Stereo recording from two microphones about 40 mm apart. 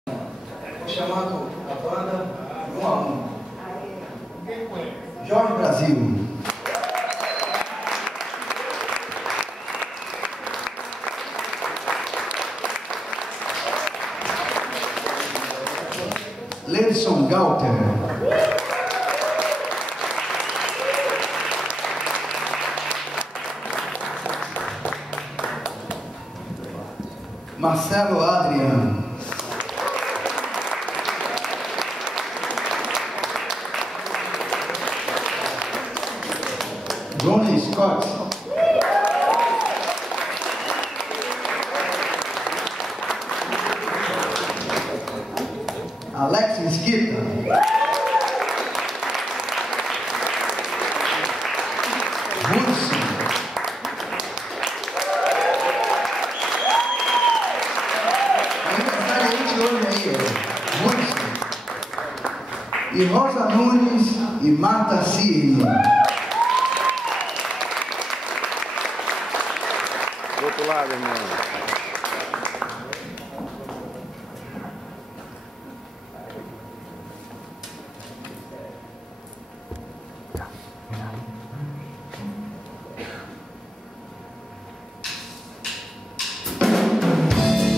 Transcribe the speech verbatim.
É chamado a banda um a um. Jorge Brasil. Lenson Galter. Marcelo Adriano. Ronnie Scott. Alex Mesquita. Hudson. Aniversariante hoje aí, Hudson. E Rosa Nunes e Marta Cirne. Do outro lado, irmão.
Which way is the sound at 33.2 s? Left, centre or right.
Centre.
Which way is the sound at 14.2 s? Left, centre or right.
Centre.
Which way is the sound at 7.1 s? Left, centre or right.
Right.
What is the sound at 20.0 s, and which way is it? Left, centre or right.
Applause, centre.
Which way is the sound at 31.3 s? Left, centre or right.
Centre.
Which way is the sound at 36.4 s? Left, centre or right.
Centre.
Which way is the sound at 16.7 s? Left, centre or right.
Centre.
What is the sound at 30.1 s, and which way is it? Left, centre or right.
Applause, centre.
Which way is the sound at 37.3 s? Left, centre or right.
Centre.